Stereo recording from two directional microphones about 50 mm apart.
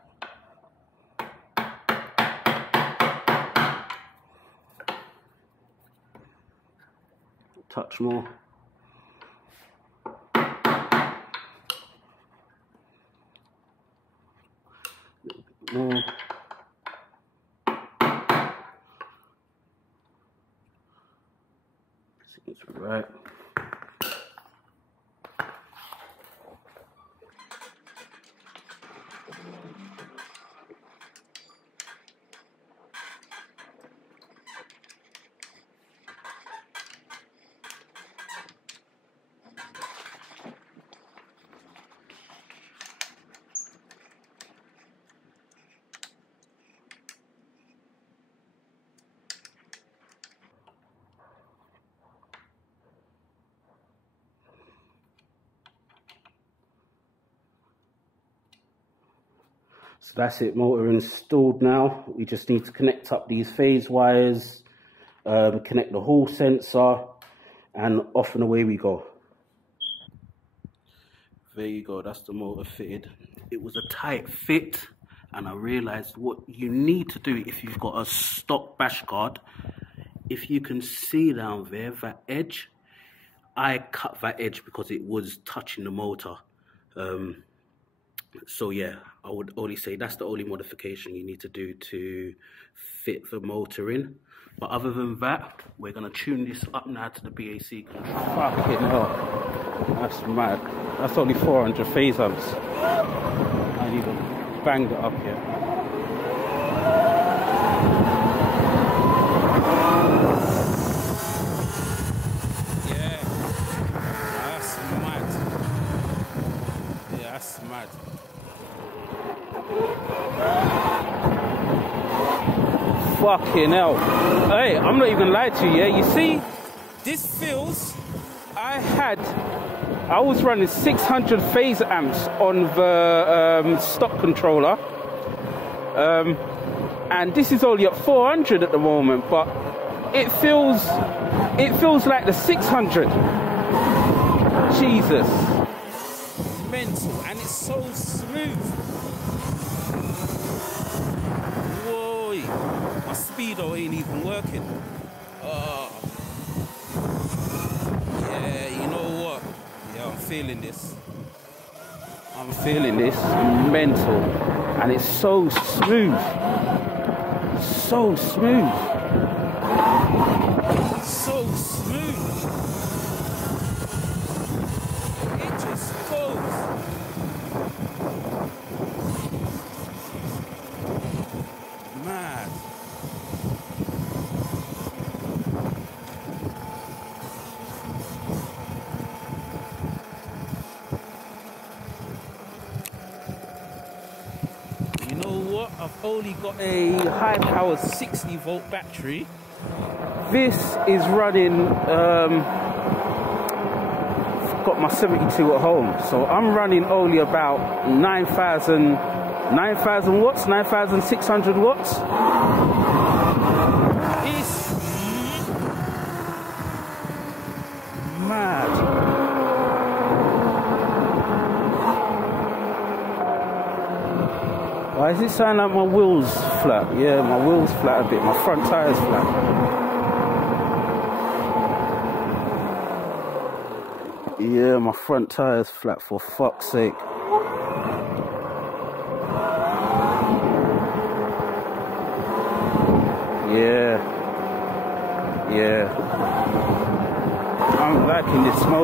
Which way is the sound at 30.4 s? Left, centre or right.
Right.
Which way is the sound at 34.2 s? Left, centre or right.
Centre.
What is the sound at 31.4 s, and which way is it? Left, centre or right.
Tick-tock, centre.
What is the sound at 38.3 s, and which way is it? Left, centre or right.
Fowl, centre.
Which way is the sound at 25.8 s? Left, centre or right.
Right.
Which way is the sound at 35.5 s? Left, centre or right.
Right.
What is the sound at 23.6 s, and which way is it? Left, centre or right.
Tap, right.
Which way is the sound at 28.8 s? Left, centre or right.
Centre.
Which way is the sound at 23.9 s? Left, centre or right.
Centre.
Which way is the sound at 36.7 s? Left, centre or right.
Centre.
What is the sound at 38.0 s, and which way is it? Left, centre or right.
Fowl, centre.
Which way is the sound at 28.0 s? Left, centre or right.
Centre.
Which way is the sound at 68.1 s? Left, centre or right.
Right.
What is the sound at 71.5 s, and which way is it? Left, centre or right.
Speech, centre.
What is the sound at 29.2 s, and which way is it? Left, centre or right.
Vehicle, right.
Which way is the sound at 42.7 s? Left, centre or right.
Centre.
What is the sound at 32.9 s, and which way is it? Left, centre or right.
Chicken, centre.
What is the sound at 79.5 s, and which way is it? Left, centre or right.
Speech, centre.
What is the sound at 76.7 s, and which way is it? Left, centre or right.
Speech, centre.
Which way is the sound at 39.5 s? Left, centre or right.
Centre.